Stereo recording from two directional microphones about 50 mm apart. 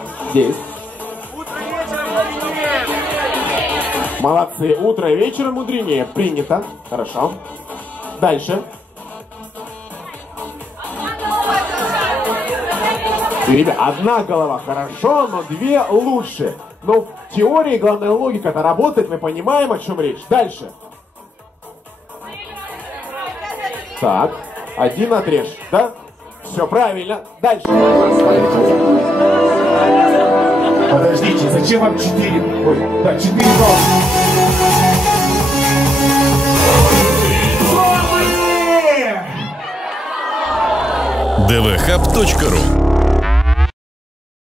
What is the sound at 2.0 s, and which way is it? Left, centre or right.
Music, right.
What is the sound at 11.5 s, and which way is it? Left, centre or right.
Music, centre.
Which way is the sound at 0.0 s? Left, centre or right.
Left.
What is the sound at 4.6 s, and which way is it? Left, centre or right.
Speech, centre.